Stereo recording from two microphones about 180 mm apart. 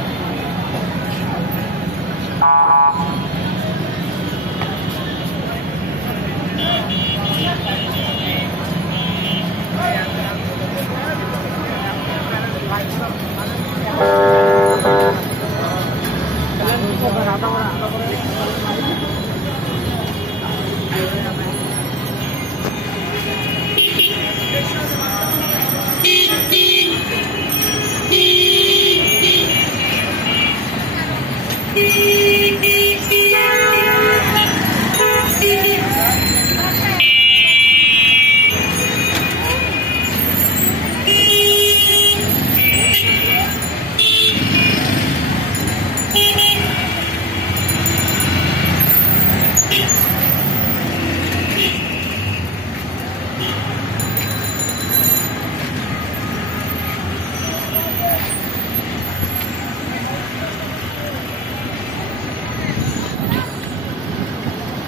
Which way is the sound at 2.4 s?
55° right (ahead or behind).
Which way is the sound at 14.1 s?
Centre (ahead or behind).